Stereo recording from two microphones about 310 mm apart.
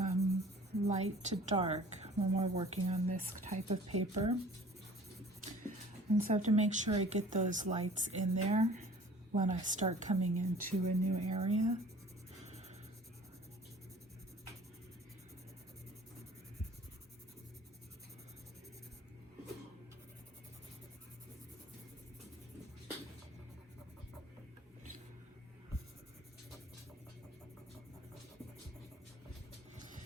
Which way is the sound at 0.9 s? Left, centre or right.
Right.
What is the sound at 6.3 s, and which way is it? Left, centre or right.
A woman's voice, right.